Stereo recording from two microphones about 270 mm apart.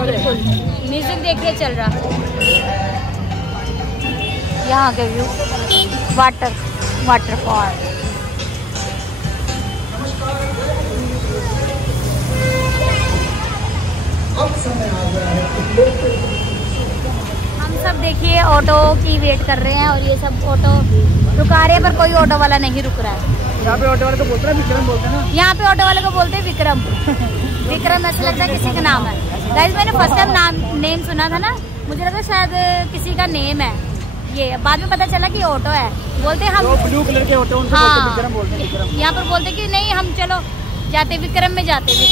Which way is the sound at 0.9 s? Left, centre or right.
Centre.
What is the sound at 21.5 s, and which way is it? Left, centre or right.
Speech, centre.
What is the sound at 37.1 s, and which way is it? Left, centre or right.
Speech, centre.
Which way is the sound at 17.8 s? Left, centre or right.
Centre.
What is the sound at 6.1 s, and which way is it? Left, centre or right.
Speech, centre.